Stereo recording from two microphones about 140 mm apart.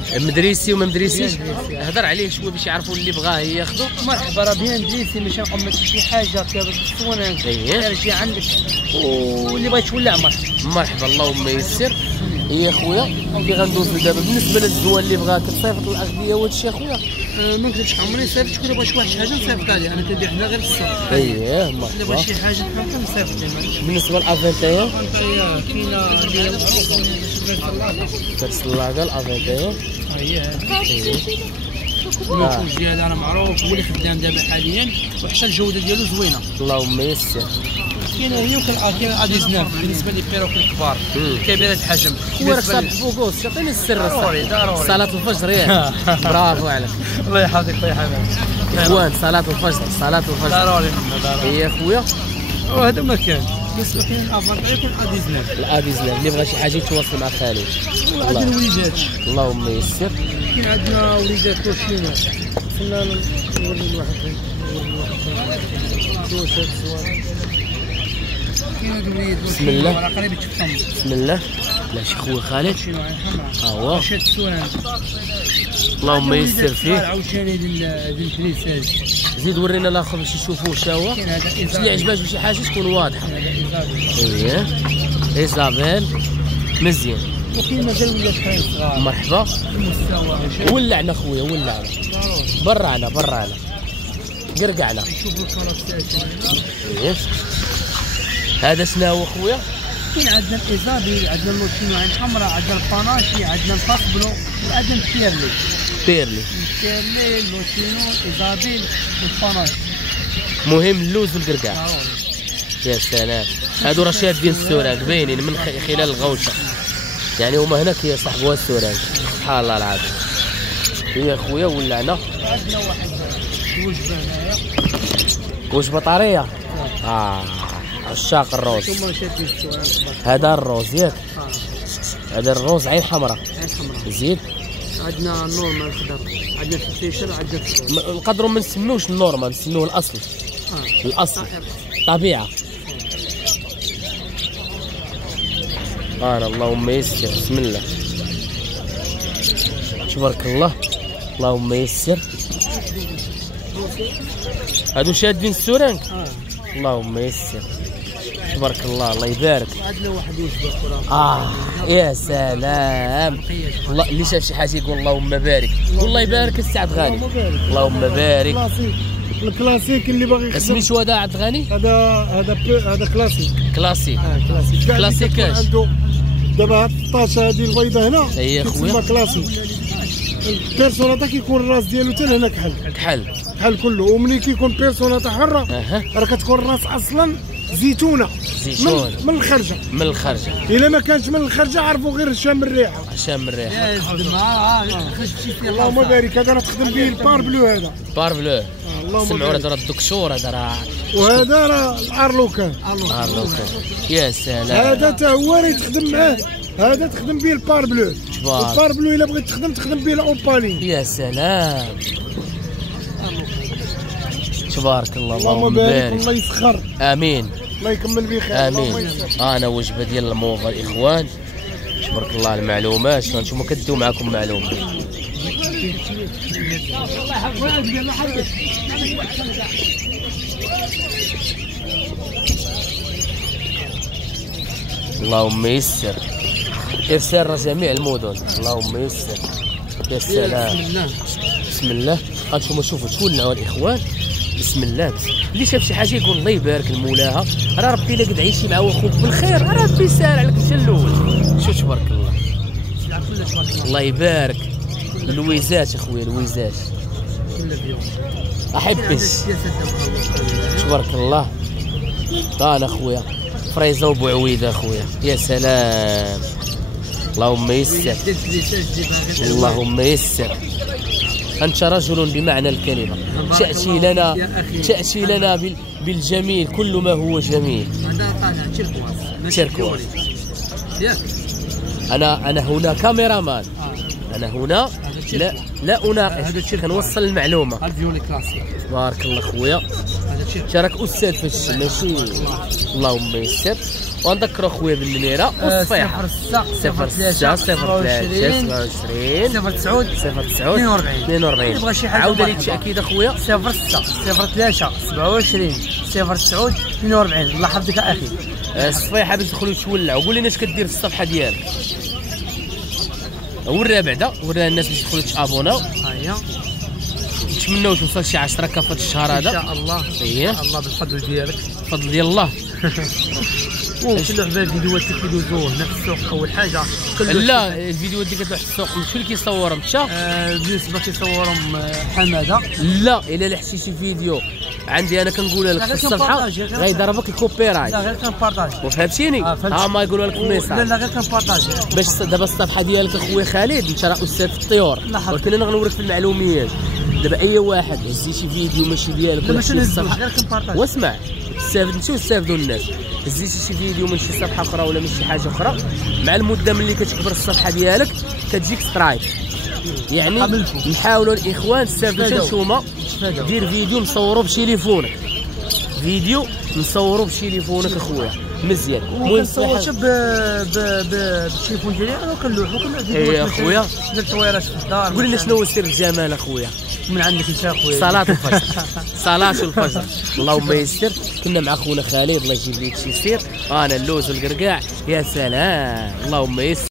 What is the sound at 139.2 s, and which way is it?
Speech, 35° right (ahead or behind).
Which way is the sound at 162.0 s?
20° right (ahead or behind).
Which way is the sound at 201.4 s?
55° right (ahead or behind).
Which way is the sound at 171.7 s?
85° right.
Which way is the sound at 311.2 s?
Centre (ahead or behind).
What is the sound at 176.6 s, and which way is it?
Speech, 60° right (ahead or behind).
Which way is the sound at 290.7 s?
10° right (ahead or behind).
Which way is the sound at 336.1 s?
15° right (ahead or behind).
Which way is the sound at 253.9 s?
5° right (ahead or behind).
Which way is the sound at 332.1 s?
45° right (ahead or behind).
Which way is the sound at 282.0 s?
20° right (ahead or behind).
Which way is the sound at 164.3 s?
20° right (ahead or behind).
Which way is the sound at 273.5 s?
25° right (ahead or behind).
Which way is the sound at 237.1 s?
20° right (ahead or behind).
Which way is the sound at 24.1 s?
55° right (ahead or behind).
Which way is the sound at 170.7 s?
20° right (ahead or behind).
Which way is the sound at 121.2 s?
10° right (ahead or behind).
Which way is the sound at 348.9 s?
30° right (ahead or behind).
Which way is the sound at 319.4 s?
10° right (ahead or behind).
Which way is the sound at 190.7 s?
50° right (ahead or behind).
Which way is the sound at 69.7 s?
35° right (ahead or behind).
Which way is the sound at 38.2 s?
40° right (ahead or behind).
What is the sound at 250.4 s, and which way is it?
Vehicle, 15° right (ahead or behind).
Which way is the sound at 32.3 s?
40° right (ahead or behind).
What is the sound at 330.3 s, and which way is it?
Speech, 10° right (ahead or behind).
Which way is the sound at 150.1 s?
25° right (ahead or behind).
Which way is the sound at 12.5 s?
30° right (ahead or behind).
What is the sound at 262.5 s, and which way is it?
A man's voice, 25° right (ahead or behind).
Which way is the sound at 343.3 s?
20° right (ahead or behind).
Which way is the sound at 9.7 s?
25° right (ahead or behind).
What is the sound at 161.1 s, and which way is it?
Speech, 40° right (ahead or behind).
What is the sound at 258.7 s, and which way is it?
A man's voice, 25° right (ahead or behind).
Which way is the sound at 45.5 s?
30° right (ahead or behind).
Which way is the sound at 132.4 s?
25° right (ahead or behind).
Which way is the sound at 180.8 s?
50° right (ahead or behind).